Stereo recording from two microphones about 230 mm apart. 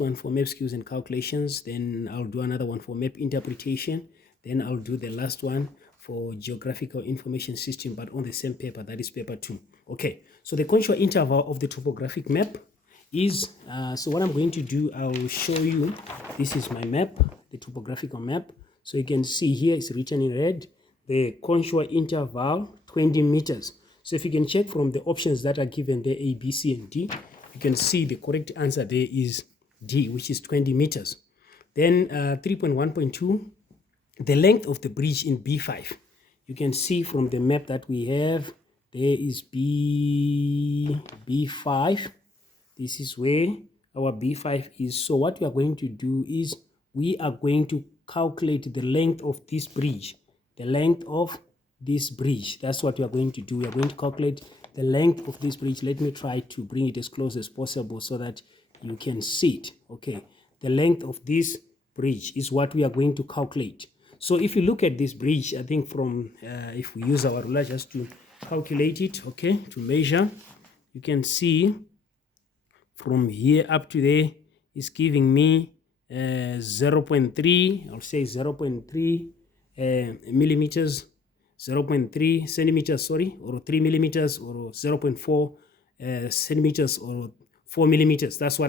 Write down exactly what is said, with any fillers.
one for map skills and calculations, then I'll do another one for map interpretation, then I'll do the last one for geographical information system, but on the same paper, that is paper two. Okay, so the contour interval of the topographic map is, uh, so what I'm going to do, I'll show you, this is my map, the topographical map. So you can see here it's written in red, the contour interval twenty meters. So if you can check from the options that are given there, A, B, C, and D, you can see the correct answer there is D, which is twenty meters. Then uh, three point one point two, the length of the bridge in B five. You can see from the map that we have, there is B, B five. This is where our B five is. So what we are going to do is we are going to calculate the length of this bridge. The length of this bridge. That's what we are going to do. We are going to calculate the length of this bridge. Let me try to bring it as close as possible so that you can see it. Okay. The length of this bridge is what we are going to calculate. So if you look at this bridge, I think from, uh, if we use our ruler just to calculate it, okay, to measure, you can see from here up to there is giving me uh, zero point three, I'll say zero point three uh, millimeters, zero point three centimeters, sorry, or three millimeters, or zero point four uh, centimeters, or four millimeters. That's what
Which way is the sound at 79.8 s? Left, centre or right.
Left.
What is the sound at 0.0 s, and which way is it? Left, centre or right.
Speech, left.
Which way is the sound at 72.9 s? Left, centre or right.
Left.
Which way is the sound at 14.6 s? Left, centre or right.
Left.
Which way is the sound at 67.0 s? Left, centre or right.
Left.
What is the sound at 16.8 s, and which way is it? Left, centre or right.
Speech, left.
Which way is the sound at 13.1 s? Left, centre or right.
Left.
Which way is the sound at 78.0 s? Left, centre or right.
Left.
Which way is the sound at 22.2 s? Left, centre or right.
Left.